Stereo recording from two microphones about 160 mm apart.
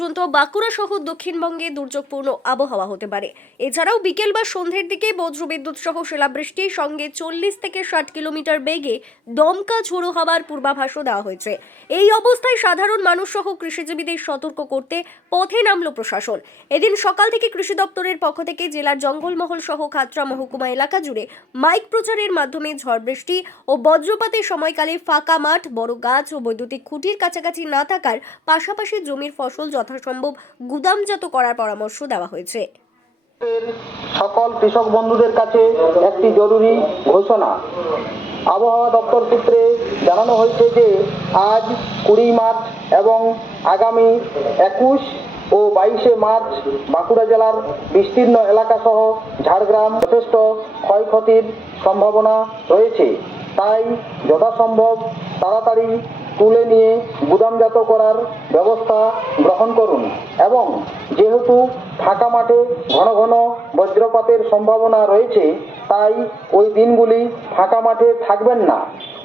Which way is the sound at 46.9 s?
Centre (ahead or behind).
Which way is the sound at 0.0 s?
Centre (ahead or behind).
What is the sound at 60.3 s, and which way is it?
A man's voice, centre (ahead or behind).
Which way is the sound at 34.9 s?
Centre (ahead or behind).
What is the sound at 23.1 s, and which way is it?
Speech, 20° left (ahead or behind).